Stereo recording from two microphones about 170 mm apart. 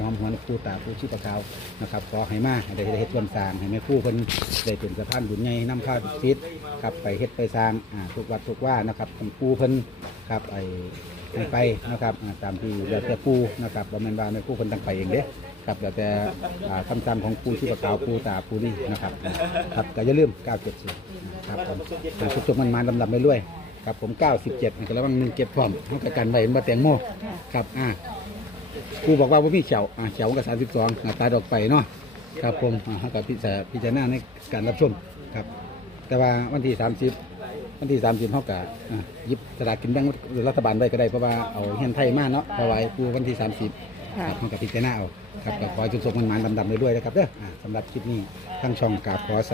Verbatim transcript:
หอมหัวในคู่ตาคู่ชีพขาวนะครับขอให้มาได้เฮ็ดส่วนสร้างให้แม่ครูเพิ่นได้เป็นสะพานบุญใหญ่นำพาศิษย์ครับไปเฮ็ดไปสร้างทุกวัดทุกว่านะครับของปูเพิ่นครับไอ้ให้ไปนะครับตามที่แล้วแต่ปูนะครับบ่แม่นว่าแม่ครูเพิ่นตั้งไปเองเด้ครับแล้วแต่คำสั่งของปูชีพขาวปูตาปูนี่นะครับครับก็อย่าลืมเก้าเจ็ดสี่ครับผมทุกๆมันมาลำดับไปเรื่อยครับผมเก้าสิบเจ็ดก็แล้วมันหนึ่งเก็บพร้อมทั้งกันได้มาแตงโมครับอ่าครูบอกว่าว่าพี่เฉาอ่าเฉากับสามสิบสองตาดอกไปเนาะครับผมอ่ากับพิจารพิจารณาในการรับชมครับแต่ว่าวันที่สามสิบวันที่สามสิบเขากับยิบสลากกินแบ่งรัฐบาลได้ก็ได้เพราะว่าเอาเฮียนไทยมากเนาะเอาไว้ครูวันที่สามสิบเขากับพิจารณาเอาครับขอจุดส่งมันมันดำๆเลยด้วยนะครับเด้อสำหรับคลิปนี้ทั้งช่องกับขอ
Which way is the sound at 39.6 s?
55° left (ahead or behind).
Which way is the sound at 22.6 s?
55° left (ahead or behind).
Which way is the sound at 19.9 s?
60° left (ahead or behind).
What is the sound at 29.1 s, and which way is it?
Speech, 60° left (ahead or behind).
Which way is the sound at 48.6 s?
65° left (ahead or behind).